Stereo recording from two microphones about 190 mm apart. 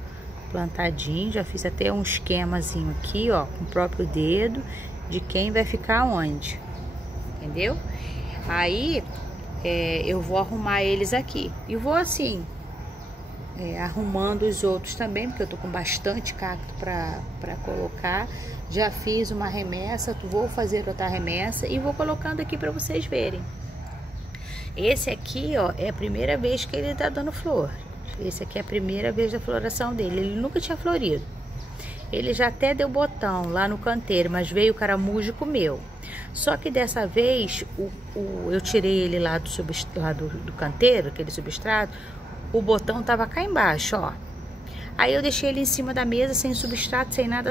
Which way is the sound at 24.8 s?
Centre (ahead or behind).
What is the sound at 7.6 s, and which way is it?
Speech, centre (ahead or behind).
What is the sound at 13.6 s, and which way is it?
Speech, 15° right (ahead or behind).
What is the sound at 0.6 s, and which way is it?
Speech, 10° right (ahead or behind).